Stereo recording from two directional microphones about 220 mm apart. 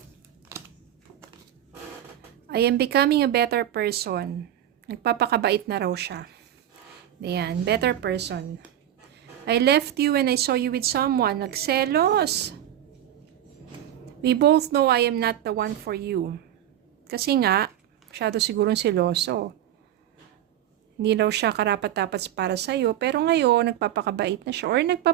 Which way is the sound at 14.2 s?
50° right (ahead or behind).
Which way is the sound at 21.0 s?
50° right (ahead or behind).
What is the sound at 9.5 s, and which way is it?
A woman's voice, 50° right (ahead or behind).